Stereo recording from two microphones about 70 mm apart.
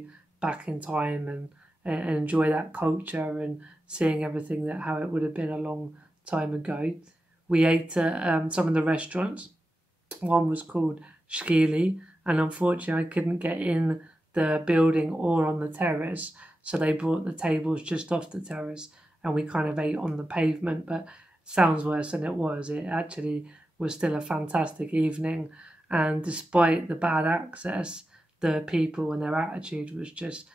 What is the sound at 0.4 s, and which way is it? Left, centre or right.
Speech, centre.